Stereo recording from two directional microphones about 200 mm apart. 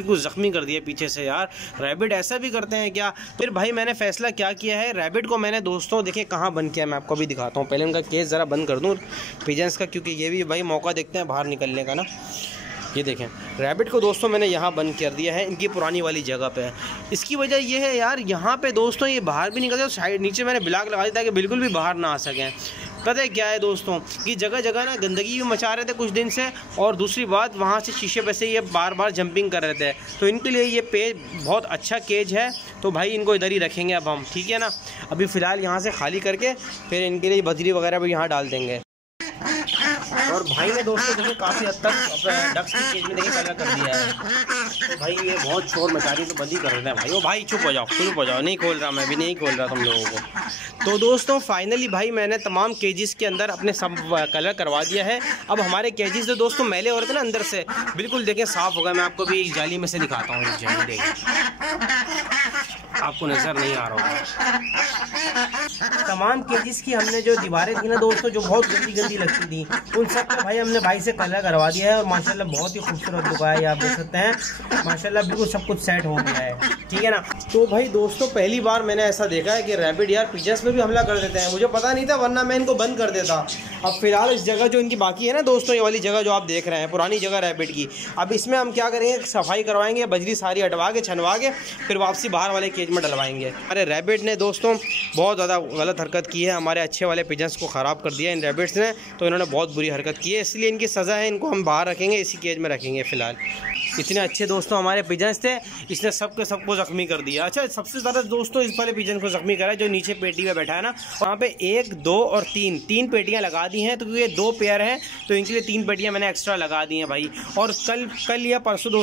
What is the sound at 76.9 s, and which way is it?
A man's voice, 15° left (ahead or behind).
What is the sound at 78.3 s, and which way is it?
A man's voice, centre (ahead or behind).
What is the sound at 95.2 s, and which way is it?
A man's voice, 5° left (ahead or behind).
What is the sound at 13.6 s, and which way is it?
Speech, centre (ahead or behind).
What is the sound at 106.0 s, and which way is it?
Speech, 10° right (ahead or behind).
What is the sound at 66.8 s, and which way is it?
Speech, 10° left (ahead or behind).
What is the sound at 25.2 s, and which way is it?
Speech, centre (ahead or behind).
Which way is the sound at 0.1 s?
5° right (ahead or behind).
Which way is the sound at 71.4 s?
15° left (ahead or behind).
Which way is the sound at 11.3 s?
10° right (ahead or behind).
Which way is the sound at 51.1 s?
10° right (ahead or behind).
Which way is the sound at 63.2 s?
Centre (ahead or behind).